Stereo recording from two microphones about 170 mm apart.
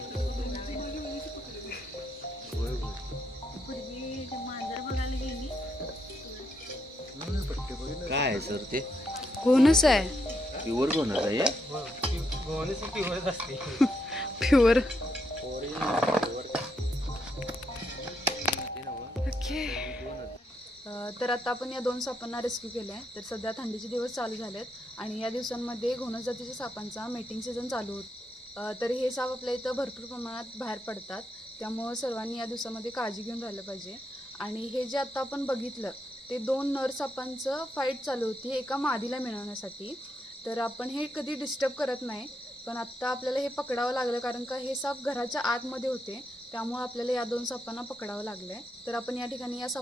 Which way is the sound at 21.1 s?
Centre (ahead or behind).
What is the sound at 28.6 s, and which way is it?
Speech, 10° left (ahead or behind).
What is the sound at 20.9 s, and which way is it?
Speech, 15° left (ahead or behind).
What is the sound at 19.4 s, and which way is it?
Music, centre (ahead or behind).